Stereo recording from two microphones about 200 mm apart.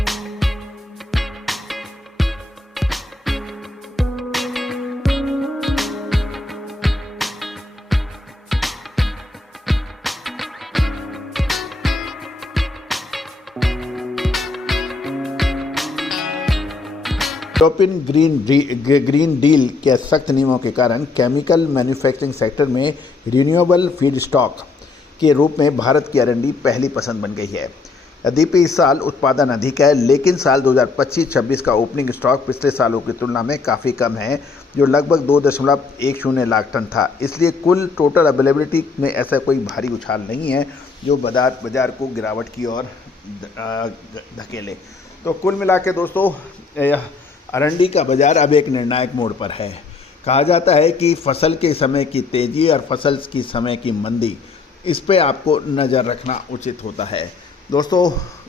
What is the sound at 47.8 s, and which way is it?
A man's voice, 30° left (ahead or behind).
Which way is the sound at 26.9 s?
5° right (ahead or behind).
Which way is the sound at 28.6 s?
Centre (ahead or behind).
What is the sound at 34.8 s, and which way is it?
Speech, 5° right (ahead or behind).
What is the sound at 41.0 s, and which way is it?
A man's voice, 30° left (ahead or behind).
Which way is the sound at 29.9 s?
15° left (ahead or behind).